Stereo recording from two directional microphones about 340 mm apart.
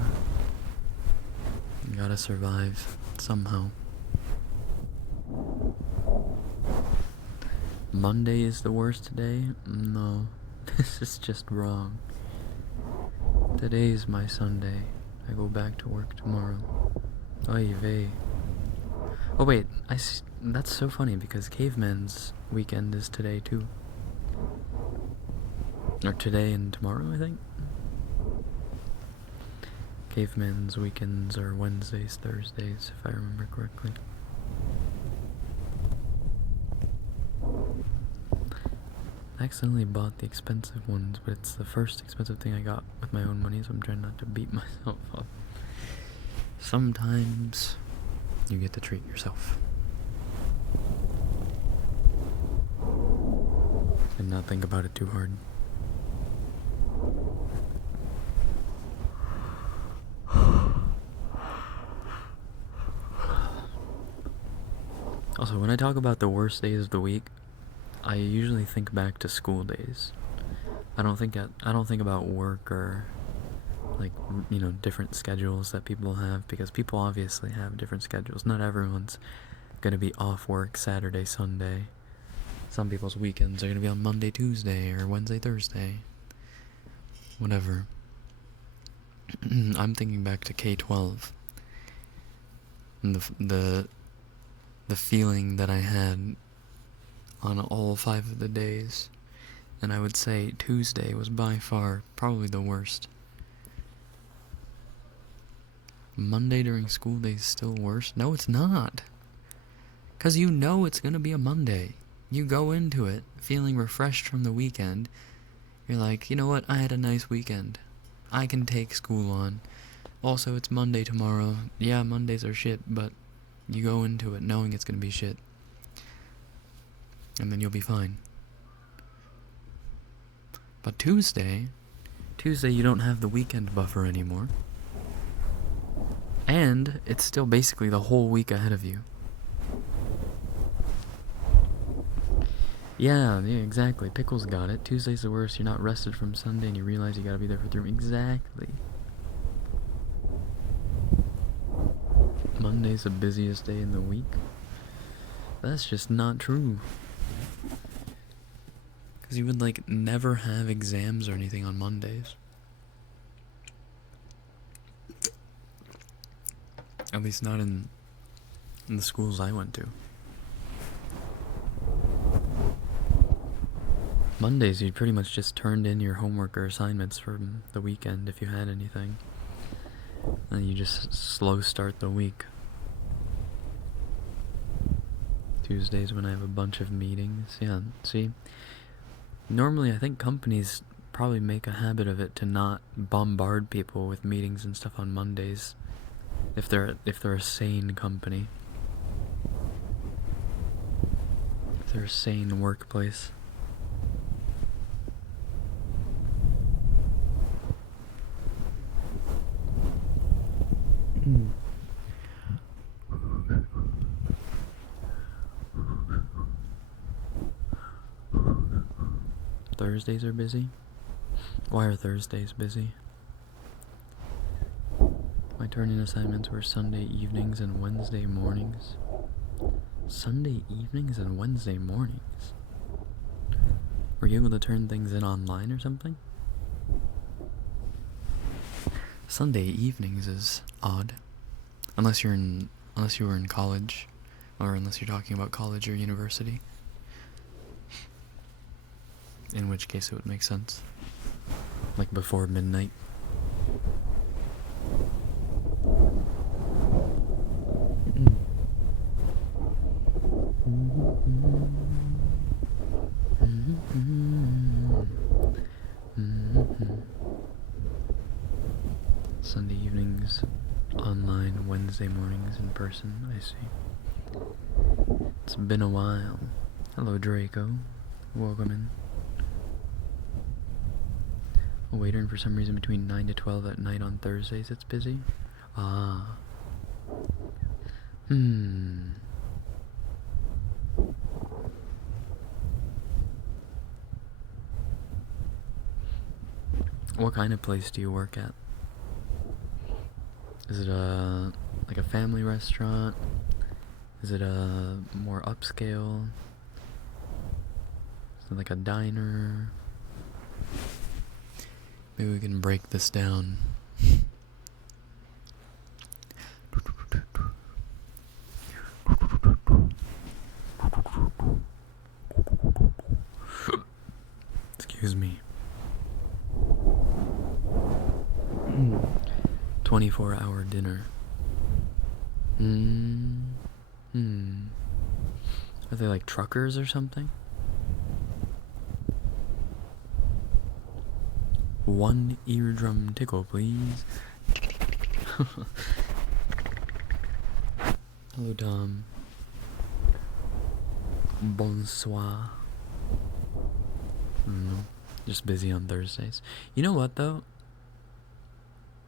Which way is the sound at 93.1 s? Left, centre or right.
Right.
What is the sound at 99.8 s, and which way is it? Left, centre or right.
Speech, right.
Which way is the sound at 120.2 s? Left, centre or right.
Right.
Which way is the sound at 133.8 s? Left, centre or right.
Right.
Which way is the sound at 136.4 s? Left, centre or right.
Right.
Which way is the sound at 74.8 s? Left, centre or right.
Left.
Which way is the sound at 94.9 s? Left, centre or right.
Right.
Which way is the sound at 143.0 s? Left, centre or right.
Left.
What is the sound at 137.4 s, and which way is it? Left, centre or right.
Speech, right.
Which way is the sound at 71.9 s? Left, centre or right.
Left.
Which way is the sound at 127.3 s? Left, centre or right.
Right.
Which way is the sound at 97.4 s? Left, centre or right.
Right.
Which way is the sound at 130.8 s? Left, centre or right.
Right.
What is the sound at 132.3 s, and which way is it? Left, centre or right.
Speech, right.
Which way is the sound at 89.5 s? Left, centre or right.
Right.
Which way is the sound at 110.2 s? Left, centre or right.
Right.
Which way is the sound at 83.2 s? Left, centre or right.
Right.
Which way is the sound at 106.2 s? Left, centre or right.
Right.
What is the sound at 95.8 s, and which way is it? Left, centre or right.
Speech, right.